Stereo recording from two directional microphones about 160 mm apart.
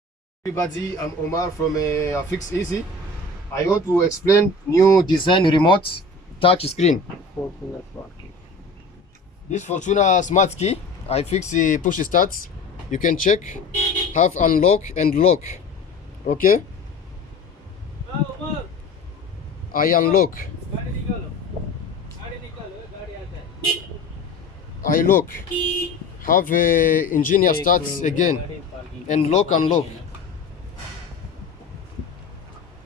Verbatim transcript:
Everybody, I'm Omar from uh, Fix Easy. I want to explain new design remote touch screen. Fortuna Smart Key. This Fortuna Smart Key, I fix the push starts. You can check, have unlock and lock. Okay? I unlock. I lock. Have a engineer starts again and lock and lock.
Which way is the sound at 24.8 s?
60° left (ahead or behind).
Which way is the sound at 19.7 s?
60° left (ahead or behind).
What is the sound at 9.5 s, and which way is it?
Speech, 50° left (ahead or behind).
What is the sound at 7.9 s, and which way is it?
Speech, 20° left (ahead or behind).